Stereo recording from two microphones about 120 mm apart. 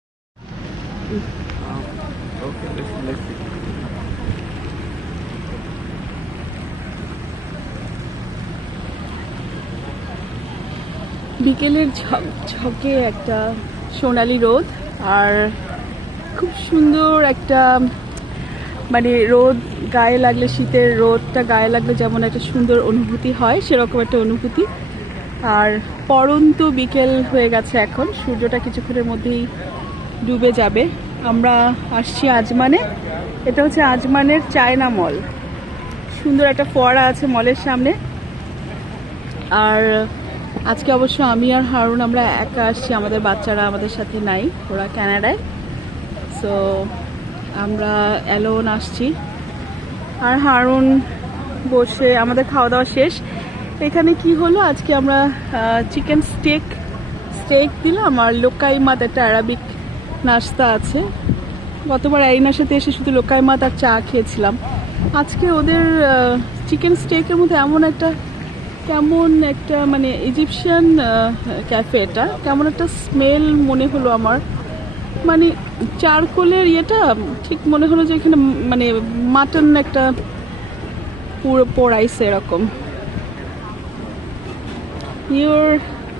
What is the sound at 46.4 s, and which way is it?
Speech, 45° right (ahead or behind).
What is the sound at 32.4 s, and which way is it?
Speech, 30° right (ahead or behind).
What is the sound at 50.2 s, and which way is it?
Speech, 30° right (ahead or behind).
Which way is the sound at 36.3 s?
30° right (ahead or behind).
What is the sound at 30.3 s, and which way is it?
Speech, 55° right (ahead or behind).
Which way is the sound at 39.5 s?
35° right (ahead or behind).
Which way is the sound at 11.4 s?
40° right (ahead or behind).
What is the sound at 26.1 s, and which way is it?
Speech, 45° right (ahead or behind).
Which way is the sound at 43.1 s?
40° right (ahead or behind).